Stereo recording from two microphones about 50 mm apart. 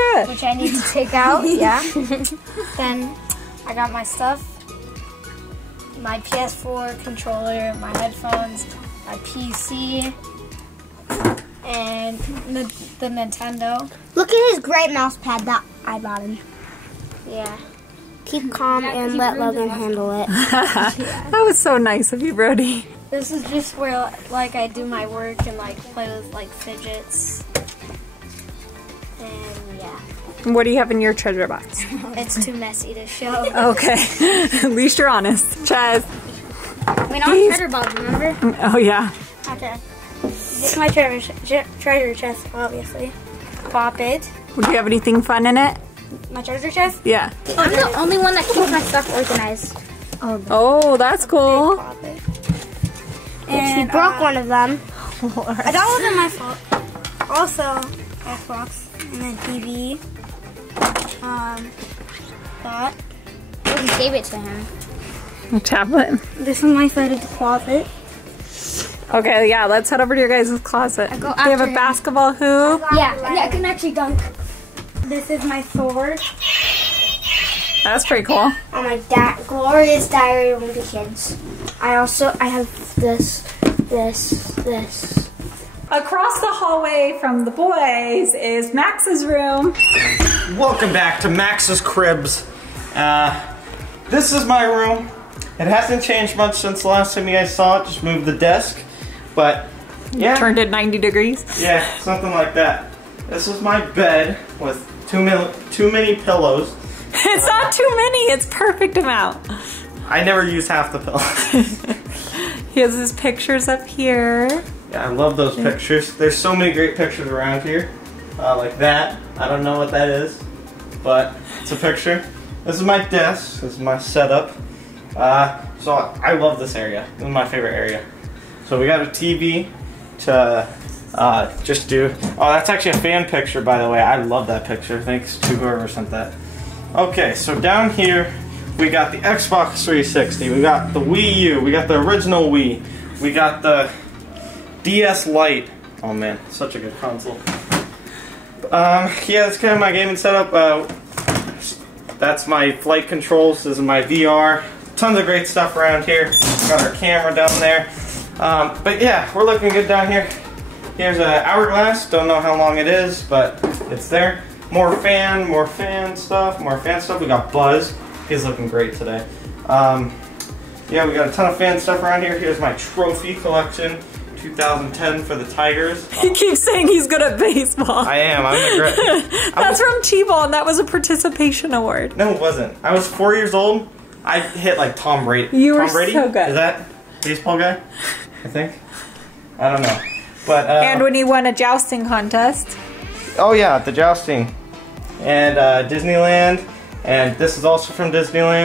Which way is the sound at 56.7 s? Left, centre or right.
Right.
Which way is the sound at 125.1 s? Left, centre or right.
Right.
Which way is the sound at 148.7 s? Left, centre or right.
Right.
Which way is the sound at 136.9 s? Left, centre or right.
Right.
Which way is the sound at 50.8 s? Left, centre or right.
Left.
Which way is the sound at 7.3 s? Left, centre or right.
Right.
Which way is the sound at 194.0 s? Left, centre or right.
Right.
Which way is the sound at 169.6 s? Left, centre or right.
Right.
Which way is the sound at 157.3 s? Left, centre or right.
Right.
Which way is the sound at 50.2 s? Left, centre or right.
Left.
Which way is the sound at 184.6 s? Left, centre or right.
Right.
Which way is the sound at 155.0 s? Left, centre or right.
Right.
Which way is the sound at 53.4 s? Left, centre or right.
Right.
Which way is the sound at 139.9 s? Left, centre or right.
Centre.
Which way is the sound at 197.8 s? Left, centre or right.
Right.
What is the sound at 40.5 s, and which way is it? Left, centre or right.
A woman's voice, right.